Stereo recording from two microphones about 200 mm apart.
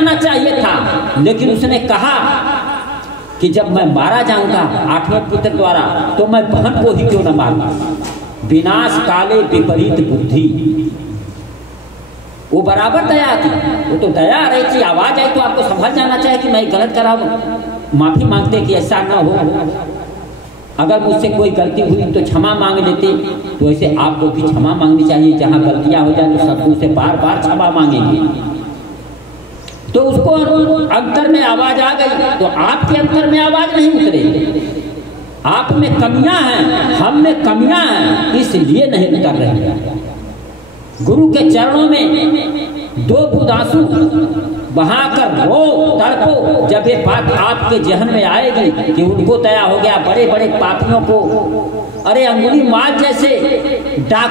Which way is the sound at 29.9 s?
60° right (ahead or behind).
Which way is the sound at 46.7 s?
55° right (ahead or behind).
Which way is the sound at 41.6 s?
55° right (ahead or behind).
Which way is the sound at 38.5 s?
55° right (ahead or behind).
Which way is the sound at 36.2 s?
60° right (ahead or behind).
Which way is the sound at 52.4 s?
55° right (ahead or behind).